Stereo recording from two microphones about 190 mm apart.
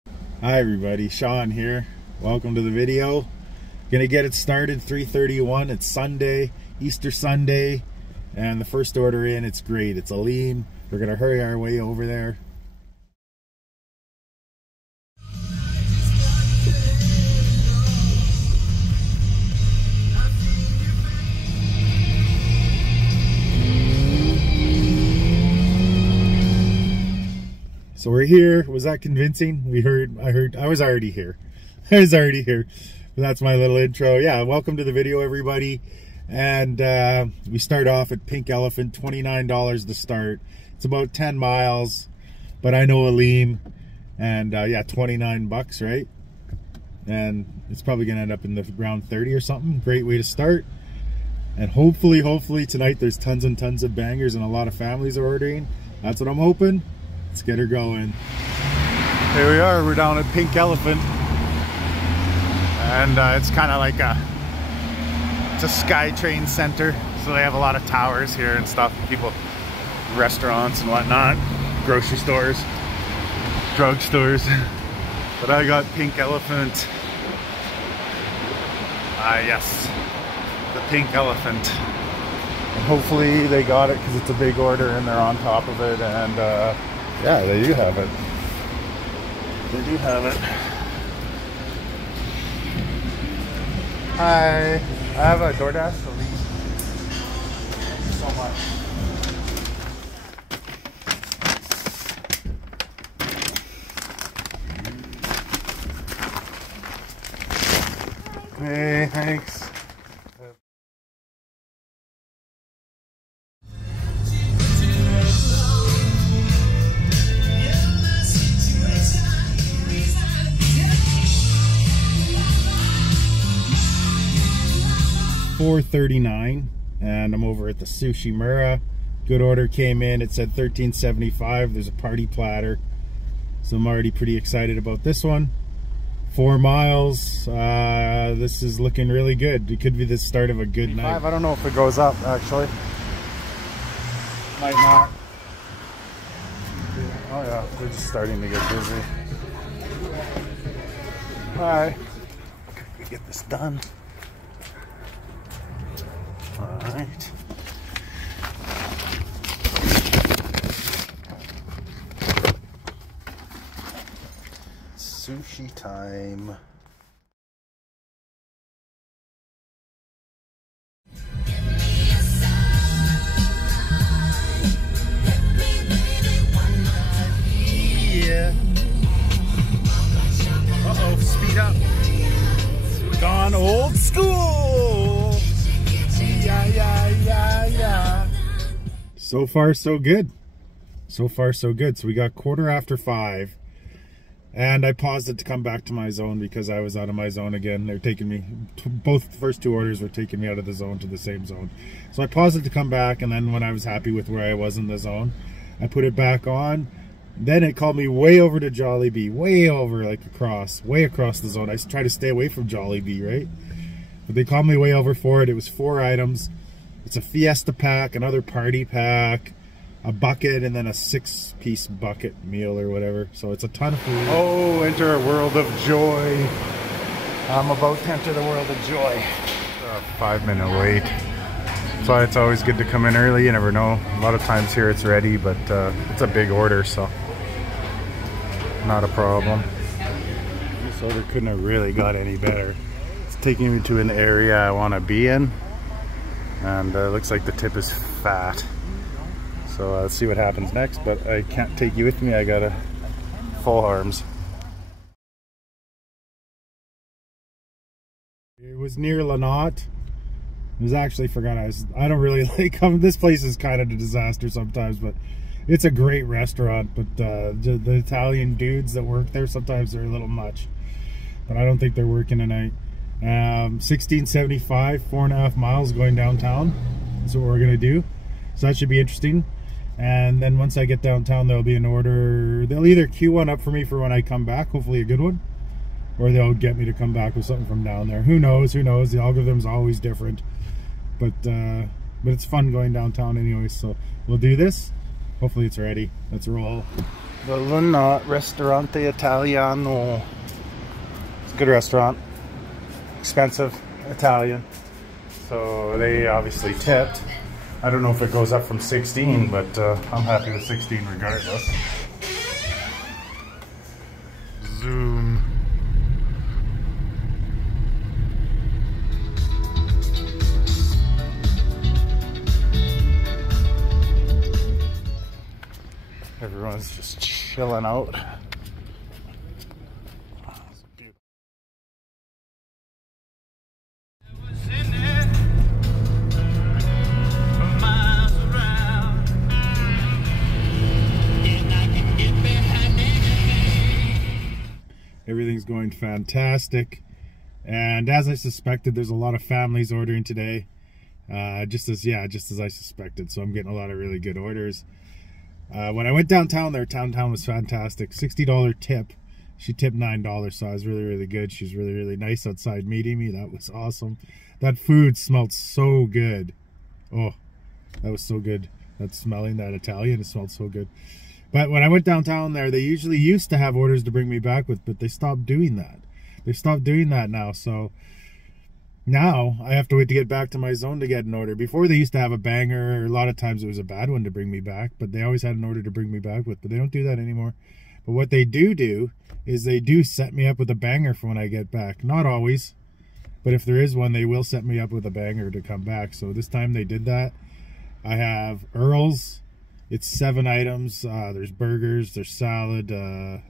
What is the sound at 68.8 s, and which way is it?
Speech, 25° right (ahead or behind).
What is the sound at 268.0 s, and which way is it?
Speech, 10° right (ahead or behind).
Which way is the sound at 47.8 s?
5° right (ahead or behind).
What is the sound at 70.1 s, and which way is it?
Speech, 15° right (ahead or behind).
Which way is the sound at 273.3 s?
5° right (ahead or behind).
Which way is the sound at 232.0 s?
15° left (ahead or behind).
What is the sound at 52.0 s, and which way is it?
Speech, 5° right (ahead or behind).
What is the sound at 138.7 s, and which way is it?
Speech, 10° right (ahead or behind).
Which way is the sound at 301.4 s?
10° right (ahead or behind).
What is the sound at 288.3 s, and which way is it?
Speech, 5° right (ahead or behind).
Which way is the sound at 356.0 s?
5° right (ahead or behind).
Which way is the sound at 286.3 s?
5° right (ahead or behind).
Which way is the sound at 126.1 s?
5° right (ahead or behind).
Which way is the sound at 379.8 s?
5° right (ahead or behind).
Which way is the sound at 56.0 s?
10° right (ahead or behind).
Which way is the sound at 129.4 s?
5° right (ahead or behind).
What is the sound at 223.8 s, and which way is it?
Speech, 10° right (ahead or behind).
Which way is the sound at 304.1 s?
25° right (ahead or behind).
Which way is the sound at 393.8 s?
5° right (ahead or behind).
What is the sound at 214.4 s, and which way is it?
Speech, 5° right (ahead or behind).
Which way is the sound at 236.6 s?
10° left (ahead or behind).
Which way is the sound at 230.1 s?
20° right (ahead or behind).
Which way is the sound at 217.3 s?
5° right (ahead or behind).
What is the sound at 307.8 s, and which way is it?
Speech, 25° right (ahead or behind).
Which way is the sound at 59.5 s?
5° right (ahead or behind).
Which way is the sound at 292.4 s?
5° right (ahead or behind).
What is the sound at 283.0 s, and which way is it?
Speech, 5° right (ahead or behind).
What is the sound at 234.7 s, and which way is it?
Speech, 20° right (ahead or behind).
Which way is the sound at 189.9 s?
5° right (ahead or behind).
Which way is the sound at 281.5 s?
5° right (ahead or behind).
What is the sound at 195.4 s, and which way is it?
Speech, 5° right (ahead or behind).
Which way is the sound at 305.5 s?
10° right (ahead or behind).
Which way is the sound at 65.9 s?
5° right (ahead or behind).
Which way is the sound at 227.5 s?
Centre (ahead or behind).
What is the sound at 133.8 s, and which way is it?
Speech, 5° right (ahead or behind).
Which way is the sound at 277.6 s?
5° right (ahead or behind).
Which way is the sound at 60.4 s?
35° right (ahead or behind).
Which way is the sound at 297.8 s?
15° right (ahead or behind).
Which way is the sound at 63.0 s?
25° right (ahead or behind).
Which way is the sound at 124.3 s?
35° right (ahead or behind).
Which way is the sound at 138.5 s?
30° right (ahead or behind).